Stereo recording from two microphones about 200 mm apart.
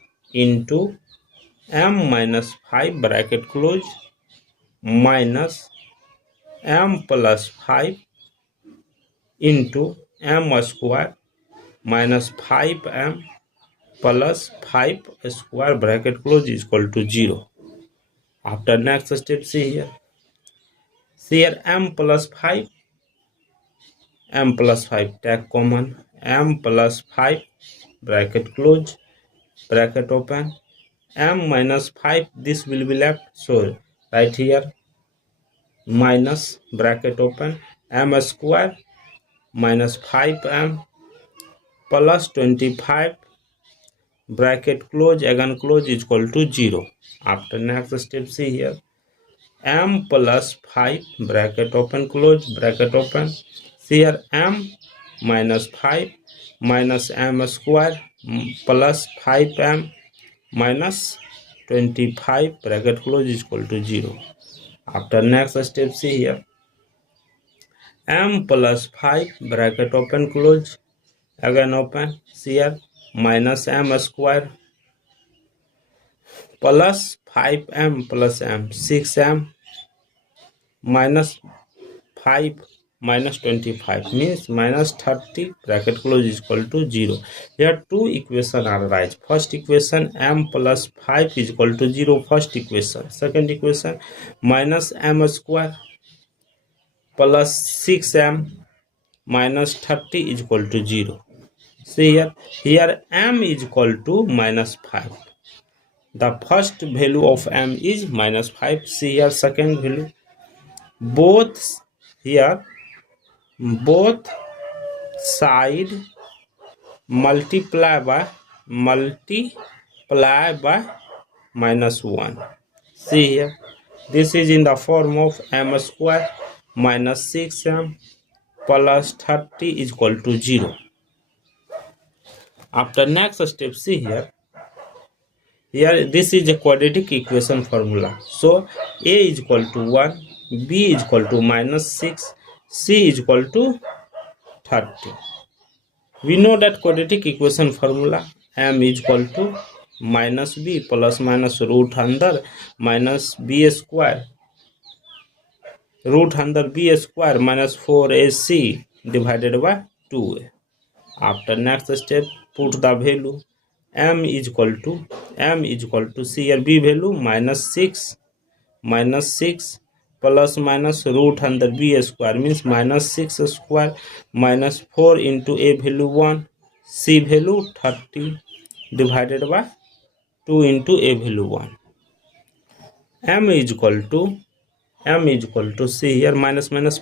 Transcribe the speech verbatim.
Into M minus five bracket close minus M plus five into M square minus five M plus five square bracket close is equal to zero. After next step, see here. See here m plus five, m plus five take common, m plus five bracket close, bracket open, m minus five, this will be left, so right here minus bracket open, m square minus five m plus twenty-five bracket close, again close is equal to zero. After next step, see here m plus five bracket open close bracket open, see here m minus five minus m square plus five m minus twenty-five bracket close is equal to zero. After next step, see here m plus five bracket open close, again open, see here minus m square plus five m plus m, six m minus five minus twenty-five means minus thirty bracket close is equal to zero. Here two equation are arise. First equation m plus five is equal to zero, first equation. Second equation minus m square plus six m minus thirty is equal to zero. See here, here m is equal to minus five. The first value of m is minus five. See here second value. Both here, both side multiply by multiply by minus one. See here, this is in the form of m square minus six m plus thirty is equal to zero. After next step, see here, here this is a quadratic equation formula. So a is equal to one, b is equal to minus six, c is equal to thirty. We know that quadratic equation formula m is equal to minus b plus minus root under minus b square, root under b square minus four a c divided by two a. After next step, put the value m is equal to m is equal to c here b value minus six minus six plus minus root under b square means minus six square minus four into a value one, c value thirty divided by two into a value one. M is equal to m is equal to c here minus minus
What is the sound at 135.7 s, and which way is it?
Speech, 45° left (ahead or behind).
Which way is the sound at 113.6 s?
45° left (ahead or behind).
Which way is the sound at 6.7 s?
50° left (ahead or behind).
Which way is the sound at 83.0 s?
40° left (ahead or behind).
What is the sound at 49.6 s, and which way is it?
Speech, 50° left (ahead or behind).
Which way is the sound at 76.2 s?
45° left (ahead or behind).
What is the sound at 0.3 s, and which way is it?
Speech, 55° left (ahead or behind).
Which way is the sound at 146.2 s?
40° left (ahead or behind).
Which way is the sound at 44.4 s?
45° left (ahead or behind).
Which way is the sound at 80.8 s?
45° left (ahead or behind).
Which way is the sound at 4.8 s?
50° left (ahead or behind).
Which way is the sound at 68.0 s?
45° left (ahead or behind).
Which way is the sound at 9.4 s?
50° left (ahead or behind).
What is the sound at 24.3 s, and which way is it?
Speech, 45° left (ahead or behind).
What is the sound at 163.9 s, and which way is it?
Speech, 40° left (ahead or behind).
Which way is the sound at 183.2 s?
45° left (ahead or behind).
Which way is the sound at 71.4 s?
50° left (ahead or behind).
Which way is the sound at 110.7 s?
45° left (ahead or behind).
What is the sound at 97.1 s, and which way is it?
Speech, 45° left (ahead or behind).